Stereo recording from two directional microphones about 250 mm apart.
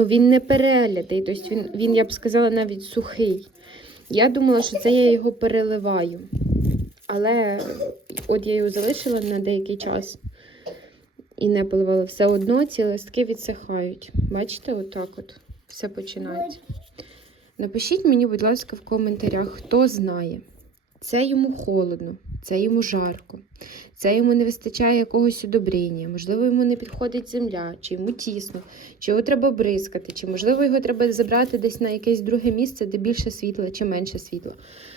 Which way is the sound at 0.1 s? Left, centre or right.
Centre.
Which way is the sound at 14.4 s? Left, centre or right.
Right.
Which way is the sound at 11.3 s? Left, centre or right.
Right.